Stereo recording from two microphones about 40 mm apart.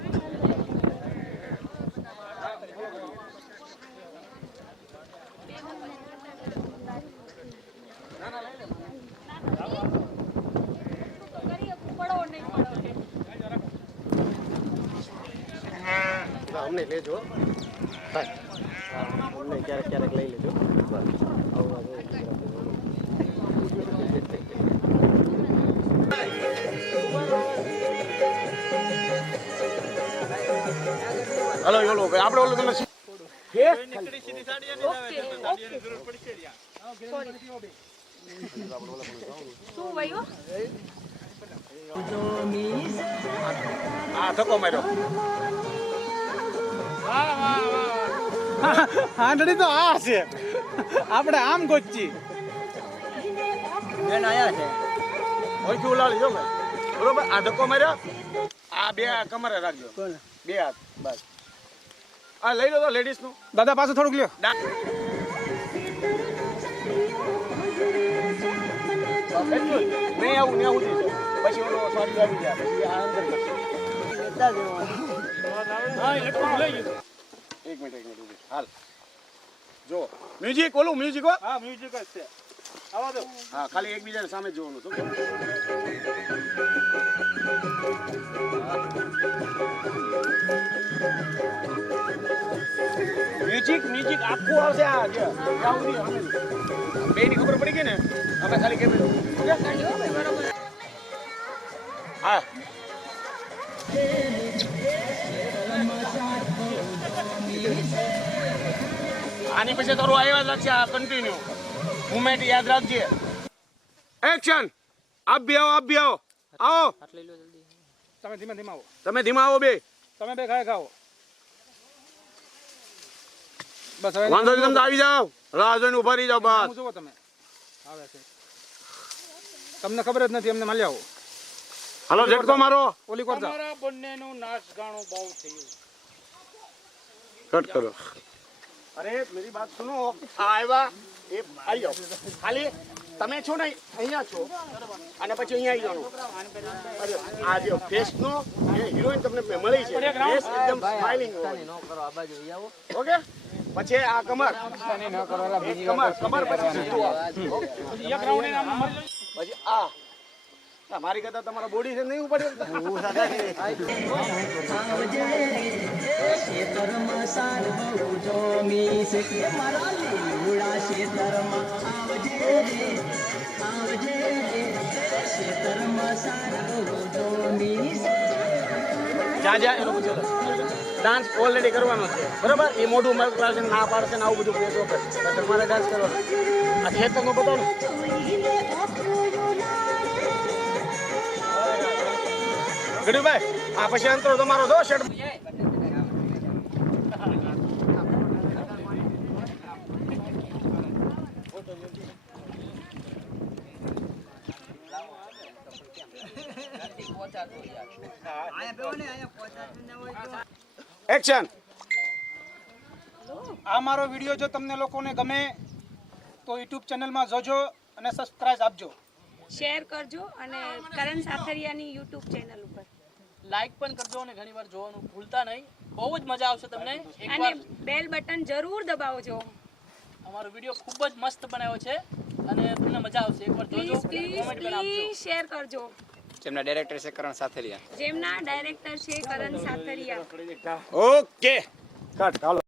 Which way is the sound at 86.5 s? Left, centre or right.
Left.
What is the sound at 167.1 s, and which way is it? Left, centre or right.
Speech, centre.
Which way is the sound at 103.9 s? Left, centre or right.
Centre.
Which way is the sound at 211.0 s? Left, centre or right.
Centre.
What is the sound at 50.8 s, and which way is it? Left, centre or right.
Music, centre.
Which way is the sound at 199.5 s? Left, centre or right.
Centre.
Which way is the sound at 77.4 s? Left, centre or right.
Centre.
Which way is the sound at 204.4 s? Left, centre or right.
Centre.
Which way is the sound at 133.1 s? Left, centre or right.
Centre.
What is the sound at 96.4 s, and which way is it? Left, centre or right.
Music, left.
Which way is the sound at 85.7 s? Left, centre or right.
Centre.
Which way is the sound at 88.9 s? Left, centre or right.
Left.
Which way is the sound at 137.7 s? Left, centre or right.
Centre.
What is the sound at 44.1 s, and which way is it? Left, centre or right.
Music, centre.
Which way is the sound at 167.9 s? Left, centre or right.
Centre.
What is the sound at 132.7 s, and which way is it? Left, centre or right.
Speech, left.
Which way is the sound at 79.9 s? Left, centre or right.
Centre.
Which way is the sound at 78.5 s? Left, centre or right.
Centre.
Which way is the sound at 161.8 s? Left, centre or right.
Centre.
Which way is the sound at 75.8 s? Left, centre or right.
Centre.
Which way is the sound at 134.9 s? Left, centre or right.
Centre.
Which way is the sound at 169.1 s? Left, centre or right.
Left.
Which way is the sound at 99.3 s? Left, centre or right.
Centre.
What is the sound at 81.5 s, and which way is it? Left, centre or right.
Speech, centre.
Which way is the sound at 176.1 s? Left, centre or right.
Centre.